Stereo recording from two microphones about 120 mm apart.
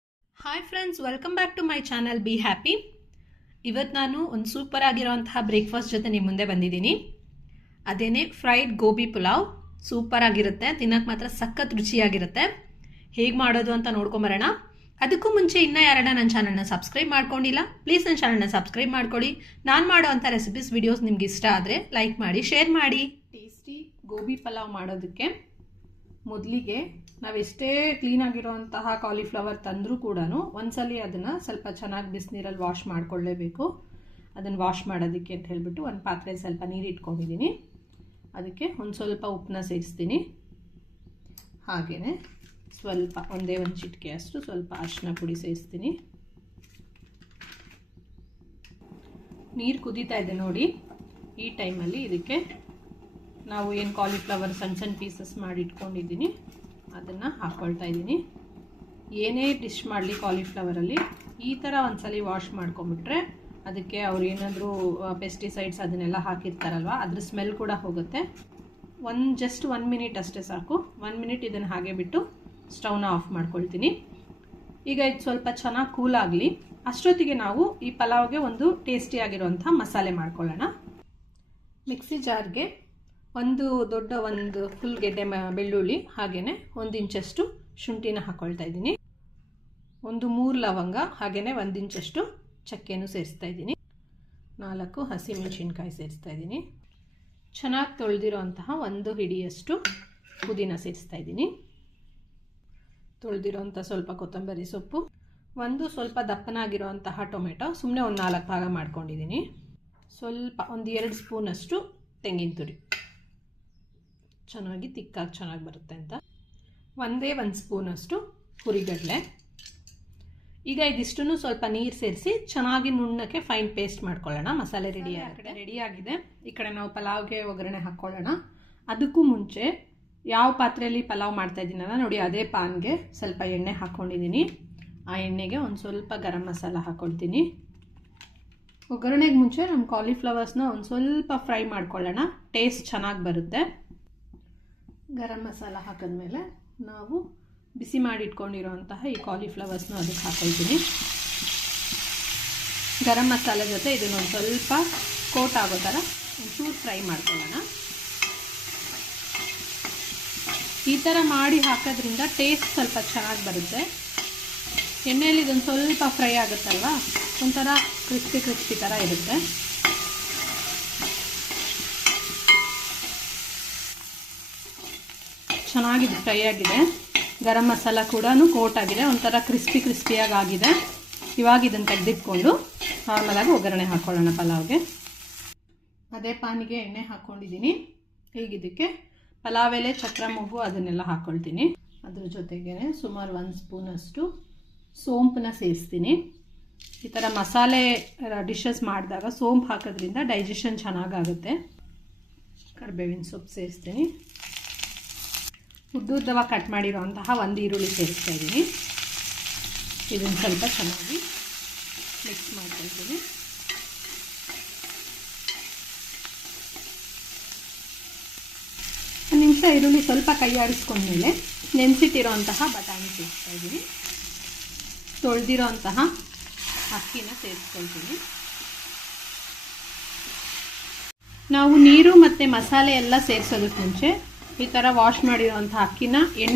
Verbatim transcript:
Hi friends, welcome back to my channel be happy. ಇವತ್ತು ನಾನು ಒಂದು ಸೂಪರ್ ಆಗಿರೋಂತಹ ಬ್ರೇಕ್ಫಾಸ್ಟ್ ಜೊತೆ ನಿಮ್ಮ ಮುಂದೆ ಬಂದಿದ್ದೀನಿ. ಅದೇನೇ ಫ್ರೈಡ್ ಗೋಬಿ ಪುಲಾವ್. ಸೂಪರ್ ಆಗಿರುತ್ತೆ, ತಿನ್ನೋಕೆ ಮಾತ್ರ ಸಖತ್ ರುಚಿಯಾಗಿರುತ್ತೆ. ಹೇಗೆ ಮಾಡೋದು ಅಂತ ನೋಡ್ಕೊಂಬರೋಣ. ಅದಕ್ಕೂ ಮುಂಚೆ ಇನ್ನೂ ಯಾರನ್ನ ನನ್ನ ಚಾನಲ್ನ ಸಬ್ಸ್ಕ್ರೈಬ್ ಮಾಡ್ಕೊಂಡಿಲ್ಲ, ಪ್ಲೀಸ್ ನನ್ನ ಚಾನಲ್ನ ಸಬ್ಸ್ಕ್ರೈಬ್ ಮಾಡ್ಕೊಳ್ಳಿ. ನಾನು ಮಾಡೋವಂಥ ರೆಸಿಪೀಸ್ ವಿಡಿಯೋಸ್ ನಿಮ್ಗೆ ಇಷ್ಟ ಆದರೆ ಲೈಕ್ ಮಾಡಿ, ಶೇರ್ ಮಾಡಿ. ಟೇಸ್ಟಿ ಗೋಬಿ ಪಲಾವ್ ಮಾಡೋದಕ್ಕೆ ಮೊದಲಿಗೆ ನಾವೆಷ್ಟೇ ಕ್ಲೀನಾಗಿರೋಂತಹ ಕಾಲಿಫ್ಲವರ್ ತಂದರೂ ಕೂಡ ಒಂದ್ಸಲಿ ಅದನ್ನು ಸ್ವಲ್ಪ ಚೆನ್ನಾಗಿ ಬಿಸಿನೀರಲ್ಲಿ ವಾಶ್ ಮಾಡಿಕೊಳ್ಳೇಬೇಕು. ಅದನ್ನು ವಾಶ್ ಮಾಡೋದಕ್ಕೆ ಅಂತ ಹೇಳಿಬಿಟ್ಟು ಒಂದು ಪಾತ್ರೆ ಸ್ವಲ್ಪ ನೀರು ಇಟ್ಕೊಂಡಿದ್ದೀನಿ. ಅದಕ್ಕೆ ಒಂದು ಸ್ವಲ್ಪ ಉಪ್ಪನ್ನ ಸೇರಿಸ್ತೀನಿ. ಹಾಗೆಯೇ ಸ್ವಲ್ಪ ಒಂದೇ ಒಂದು ಚಿಟಿಕೆ ಅಷ್ಟು ಸ್ವಲ್ಪ ಅರಿಶಿನ ಪುಡಿ ಸೇರಿಸ್ತೀನಿ. ನೀರು ಕುದೀತಾ ಇದೆ ನೋಡಿ. ಈ ಟೈಮಲ್ಲಿ ಇದಕ್ಕೆ ನಾವು ಏನು ಕಾಲಿಫ್ಲವರ್ ಸಣ್ಣ ಸಣ್ಣ ಪೀಸಸ್ ಮಾಡಿ ಇಟ್ಕೊಂಡಿದ್ದೀನಿ ಅದನ್ನು ಹಾಕ್ಕೊಳ್ತಾ ಇದ್ದೀನಿ. ಏನೇ ಡಿಶ್ ಮಾಡಲಿ ಕಾಲಿಫ್ಲವರಲ್ಲಿ ಈ ಥರ ಒಂದ್ಸಲಿ ವಾಶ್ ಮಾಡ್ಕೊಂಬಿಟ್ರೆ ಅದಕ್ಕೆ ಅವ್ರು ಏನಾದರೂ ಪೆಸ್ಟಿಸೈಡ್ಸ್ ಅದನ್ನೆಲ್ಲ ಹಾಕಿರ್ತಾರಲ್ವ, ಅದ್ರ ಸ್ಮೆಲ್ ಕೂಡ ಹೋಗುತ್ತೆ. ಒಂದು ಜಸ್ಟ್ ಒನ್ ಮಿನಿಟ್ ಅಷ್ಟೇ ಸಾಕು. ಒನ್ ಮಿನಿಟ್ ಇದನ್ನು ಹಾಗೆ ಬಿಟ್ಟು ಸ್ಟವ್ನ ಆಫ್ ಮಾಡ್ಕೊಳ್ತೀನಿ. ಈಗ ಇದು ಸ್ವಲ್ಪ ಚೆನ್ನಾಗಿ ಕೂಲ್ ಆಗಲಿ. ಅಷ್ಟೊತ್ತಿಗೆ ನಾವು ಈ ಪಲಾವ್ಗೆ ಒಂದು ಟೇಸ್ಟಿಯಾಗಿರುವಂಥ ಮಸಾಲೆ ಮಾಡ್ಕೊಳ್ಳೋಣ. ಮಿಕ್ಸಿ ಜಾರ್ಗೆ ಒಂದು ದೊಡ್ಡ ಒಂದು ಫುಲ್ ಗೆಡ್ಡೆ ಬೆಳ್ಳುಳ್ಳಿ ಹಾಗೆಯೇ ಒಂದು ಇಂಚಷ್ಟು ಶುಂಠಿನ ಹಾಕ್ಕೊಳ್ತಾ ಇದ್ದೀನಿ. ಒಂದು ಮೂರು ಲವಂಗ ಹಾಗೆಯೇ ಒಂದು ಇಂಚಷ್ಟು ಚಕ್ಕೆನೂ ಸೇರಿಸ್ತಾ ಇದ್ದೀನಿ. ನಾಲ್ಕು ಹಸಿಮೆಣಸಿನ್ಕಾಯಿ ಸೇರಿಸ್ತಾ ಇದ್ದೀನಿ. ಚೆನ್ನಾಗಿ ತೊಳೆದಿರೋಂತಹ ಒಂದು ಹಿಡಿಯಷ್ಟು ಪುದೀನ ಸೇರಿಸ್ತಾ ಇದ್ದೀನಿ. ತೊಳೆದಿರೋಂಥ ಸ್ವಲ್ಪ ಕೊತ್ತಂಬರಿ ಸೊಪ್ಪು, ಒಂದು ಸ್ವಲ್ಪ ದಪ್ಪನಾಗಿರೋಂತಹ ಟೊಮೆಟೊ ಸುಮ್ಮನೆ ಒಂದು ನಾಲ್ಕು ಭಾಗ ಮಾಡ್ಕೊಂಡಿದ್ದೀನಿ. ಸ್ವಲ್ಪ ಒಂದು ಎರಡು ಸ್ಪೂನಷ್ಟು ತೆಂಗಿನ ತುರಿ, ಚೆನ್ನಾಗಿ ತಿಕ್ಕಾಗಿ ಚೆನ್ನಾಗಿ ಬರುತ್ತೆ ಅಂತ. ಒಂದೇ ಒಂದು ಸ್ಪೂನಷ್ಟು ಹುರಿಗಡಲೆ. ಈಗ ಇದಿಷ್ಟನ್ನು ಸ್ವಲ್ಪ ನೀರು ಸೇರಿಸಿ ಚೆನ್ನಾಗಿ ನುಣ್ಣಕ್ಕೆ ಫೈನ್ ಪೇಸ್ಟ್ ಮಾಡ್ಕೊಳ್ಳೋಣ. ಮಸಾಲೆ ರೆಡಿ ಆಗಿದೆ ರೆಡಿಯಾಗಿದೆ ಈ ಕಡೆ ನಾವು ಪಲಾವ್ಗೆ ಒಗ್ಗರಣೆ ಹಾಕ್ಕೊಳ್ಳೋಣ. ಅದಕ್ಕೂ ಮುಂಚೆ ಯಾವ ಪಾತ್ರೆಯಲ್ಲಿ ಪಲಾವ್ ಮಾಡ್ತಾ ಇದ್ದೀನಲ್ಲ ನೋಡಿ, ಅದೇ ಪಾನ್ಗೆ ಸ್ವಲ್ಪ ಎಣ್ಣೆ ಹಾಕ್ಕೊಂಡಿದ್ದೀನಿ. ಆ ಎಣ್ಣೆಗೆ ಒಂದು ಸ್ವಲ್ಪ ಗರಂ ಮಸಾಲ ಹಾಕ್ಕೊಳ್ತೀನಿ. ಒಗ್ಗರಣೆಗೆ ಮುಂಚೆ ನಮ್ಮ ಕಾಲಿಫ್ಲವರ್ಸ್ನ ಒಂದು ಸ್ವಲ್ಪ ಫ್ರೈ ಮಾಡ್ಕೊಳ್ಳೋಣ, ಟೇಸ್ಟ್ ಚೆನ್ನಾಗಿ ಬರುತ್ತೆ. ಗರಂ ಮಸಾಲ ಹಾಕಿದ್ಮೇಲೆ ನಾವು ಬಿಸಿ ಮಾಡಿ ಇಟ್ಕೊಂಡಿರೋಂತಹ ಈ ಕಾಲಿಫ್ಲವರ್ಸ್ನ ಅದಕ್ಕೆ ಹಾಕ್ಕೊಳ್ತೀನಿ. ಗರಂ ಮಸಾಲೆ ಜೊತೆ ಇದನ್ನು ಒಂದು ಸ್ವಲ್ಪ ಕೋಟ್ ಆಗೋ ಥರ ಒಂಚೂರು ಫ್ರೈ ಮಾಡ್ಕೊಳ್ಳೋಣ. ಈ ಥರ ಮಾಡಿ ಹಾಕೋದ್ರಿಂದ ಟೇಸ್ಟ್ ಸ್ವಲ್ಪ ಚೆನ್ನಾಗಿ ಬರುತ್ತೆ. ಎಣ್ಣೆಯಲ್ಲಿ ಇದೊಂದು ಸ್ವಲ್ಪ ಫ್ರೈ ಆಗುತ್ತಲ್ವ, ಒಂಥರ ಕ್ರಿಸ್ಪಿ ಕ್ರಿಸ್ಪಿ ಥರ ಇರುತ್ತೆ. ಚೆನ್ನಾಗಿದೆ, ಫ್ರೈ ಆಗಿದೆ. ಗರಂ ಮಸಾಲ ಕೂಡ ಕೋಟ್ ಆಗಿದೆ, ಒಂಥರ ಕ್ರಿಸ್ಪಿ ಕ್ರಿಸ್ಪಿಯಾಗಿ ಆಗಿದೆ. ಇವಾಗ ಇದನ್ನು ತೆಗೆದಿಟ್ಕೊಂಡು ನಾರ್ಮಲಾಗಿ ಒಗ್ಗರಣೆ ಹಾಕ್ಕೊಳ್ಳೋಣ ಪಲಾವ್ಗೆ. ಅದೇ ಪಾನಿಗೆ ಎಣ್ಣೆ ಹಾಕ್ಕೊಂಡಿದ್ದೀನಿ. ಹೀಗಿದ್ದಕ್ಕೆ ಪಲಾವ್ ಎಲೆ, ಚಕ್ರ ಮೊಗ್ಗು ಅದನ್ನೆಲ್ಲ ಹಾಕ್ಕೊಳ್ತೀನಿ. ಅದ್ರ ಜೊತೆಗೇ ಸುಮಾರು ಒಂದು ಸ್ಪೂನಷ್ಟು ಸೋಂಪನ್ನ ಸೇರಿಸ್ತೀನಿ. ಈ ಥರ ಮಸಾಲೆ ಡಿಶಸ್ ಮಾಡಿದಾಗ ಸೋಂಪು ಹಾಕೋದ್ರಿಂದ ಡೈಜೆಷನ್ ಚೆನ್ನಾಗಾಗುತ್ತೆ. ಕರಿಬೇವಿನ ಸೊಪ್ಪು ಸೇರಿಸ್ತೀನಿ. ಉದ್ದುದ್ದವಾಗಿ ಕಟ್ ಮಾಡಿರೋಂತಹ ಒಂದು ಈರುಳ್ಳಿ ಸೇರಿಸ್ತಾ ಇದ್ದೀನಿ. ಇದನ್ನು ಸ್ವಲ್ಪ ಚೆನ್ನಾಗಿ ಮಿಕ್ಸ್ ಮಾಡ್ಕೊಳ್ತೀನಿ. ಒಂದು ನಿಮಿಷ ಈರುಳ್ಳಿ ಸ್ವಲ್ಪ ಕೈ ಆಡಿಸ್ಕೊಂಡ್ಮೇಲೆ ನೆನೆಸಿಟ್ಟಿರೋಂತಹ ಬಟಾಣಿ ಸೇರಿಸ್ತಾ ಇದ್ದೀನಿ. ತೊಳೆದಿರೋಂತಹ ಅಕ್ಕಿನ ಸೇರಿಸ್ಕೊಳ್ತೀನಿ. ನಾವು ನೀರು ಮತ್ತು ಮಸಾಲೆ ಎಲ್ಲ ಸೇರಿಸೋದಕ್ಕೆ ಮುಂಚೆ ಈ ಥರ ವಾಶ್ ಮಾಡಿರೋಂಥ ಅಕ್ಕಿನ ಎಣ್ಣೆ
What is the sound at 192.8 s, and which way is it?
Speech, 40° left (ahead or behind).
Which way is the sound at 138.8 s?
30° left (ahead or behind).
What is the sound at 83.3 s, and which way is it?
A woman's voice, centre (ahead or behind).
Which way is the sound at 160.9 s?
Centre (ahead or behind).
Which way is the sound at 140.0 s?
15° left (ahead or behind).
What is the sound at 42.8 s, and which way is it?
Speech, 10° left (ahead or behind).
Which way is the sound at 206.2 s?
20° left (ahead or behind).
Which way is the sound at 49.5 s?
5° left (ahead or behind).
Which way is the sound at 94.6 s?
Centre (ahead or behind).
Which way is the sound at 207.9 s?
Centre (ahead or behind).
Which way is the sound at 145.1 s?
40° left (ahead or behind).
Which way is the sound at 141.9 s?
10° left (ahead or behind).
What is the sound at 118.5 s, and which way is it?
A woman's voice, 5° left (ahead or behind).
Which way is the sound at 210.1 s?
5° right (ahead or behind).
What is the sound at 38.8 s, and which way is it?
Speech, 5° left (ahead or behind).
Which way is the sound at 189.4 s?
5° left (ahead or behind).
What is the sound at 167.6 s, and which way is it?
Stir, centre (ahead or behind).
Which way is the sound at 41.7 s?
25° left (ahead or behind).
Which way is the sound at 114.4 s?
5° left (ahead or behind).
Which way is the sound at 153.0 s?
Centre (ahead or behind).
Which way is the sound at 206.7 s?
5° left (ahead or behind).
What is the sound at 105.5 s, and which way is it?
A woman's voice, 10° left (ahead or behind).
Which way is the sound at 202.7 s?
5° left (ahead or behind).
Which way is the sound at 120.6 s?
5° left (ahead or behind).